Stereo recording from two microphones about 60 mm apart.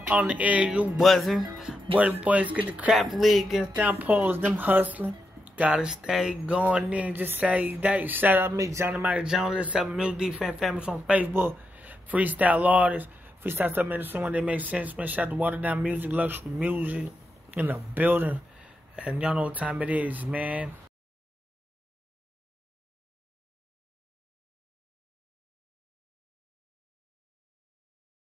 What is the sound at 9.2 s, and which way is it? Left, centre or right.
Speech, centre.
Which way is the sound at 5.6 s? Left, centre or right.
Centre.